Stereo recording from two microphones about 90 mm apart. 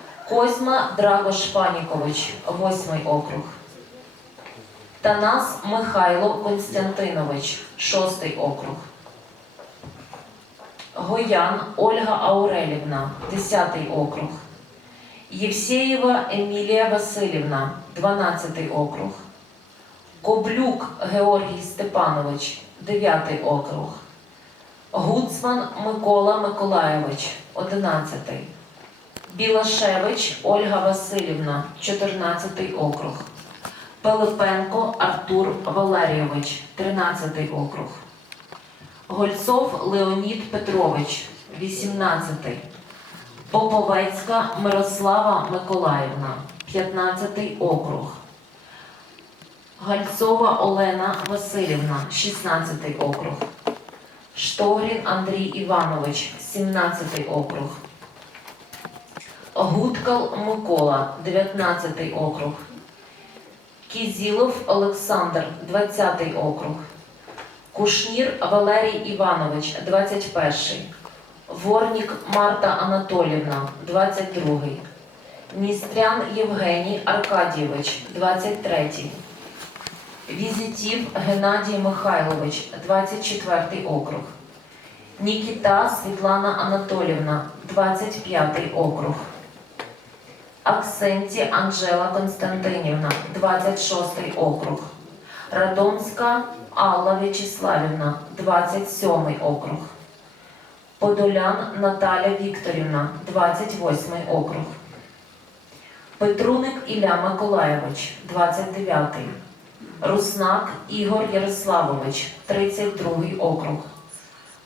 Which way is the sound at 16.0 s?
15° left (ahead or behind).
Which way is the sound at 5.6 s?
15° left (ahead or behind).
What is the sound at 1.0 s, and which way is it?
Speech, 15° left (ahead or behind).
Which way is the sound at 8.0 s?
15° left (ahead or behind).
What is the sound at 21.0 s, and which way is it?
Speech, 20° left (ahead or behind).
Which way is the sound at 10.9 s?
15° left (ahead or behind).